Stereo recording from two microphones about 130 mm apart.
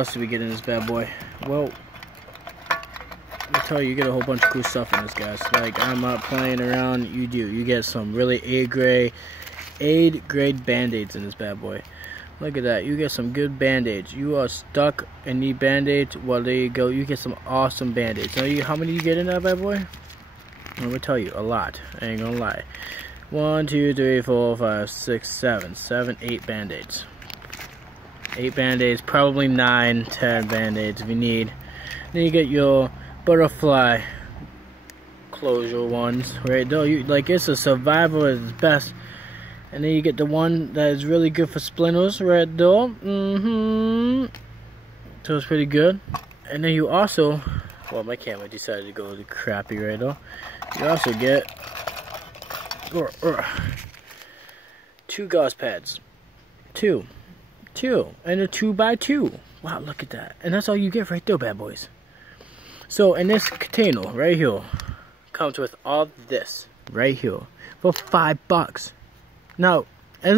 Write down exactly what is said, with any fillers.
What else do we get in this bad boy? Well, I tell you, you get a whole bunch of cool stuff in this, guys. Like, I'm not playing around. You do. You get some really A-grade, A-grade Band-Aids in this bad boy. Look at that. You get some good Band-Aids. You are stuck and need Band-Aids. Well, there you go. You get some awesome Band-Aids. Now, you, how many you get in that bad boy? I'm going to tell you, a lot. I ain't going to lie. One, two, three, four, five, six, seven. Seven, eight Band-Aids. Eight Band-Aids, probably nine, ten Band-Aids if you need. Then you get your butterfly closure ones, right? Though you like it's a survival at its best. And then you get the one that is really good for splinters, right though. Mm-hmm. So it's pretty good. And then you also, well, my camera decided to go crappy right though. You also get or, or, two gauze pads. Two. Two and a two by two. Wow, look at that. And that's all you get right there, bad boys. So in this container right here comes with all this right here for five bucks. Now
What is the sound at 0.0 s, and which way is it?
Speech, 20° right (ahead or behind).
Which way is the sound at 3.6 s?
20° right (ahead or behind).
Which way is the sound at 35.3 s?
15° right (ahead or behind).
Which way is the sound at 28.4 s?
15° right (ahead or behind).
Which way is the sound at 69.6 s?
25° right (ahead or behind).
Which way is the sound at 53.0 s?
25° right (ahead or behind).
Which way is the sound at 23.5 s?
15° right (ahead or behind).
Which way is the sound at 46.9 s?
15° right (ahead or behind).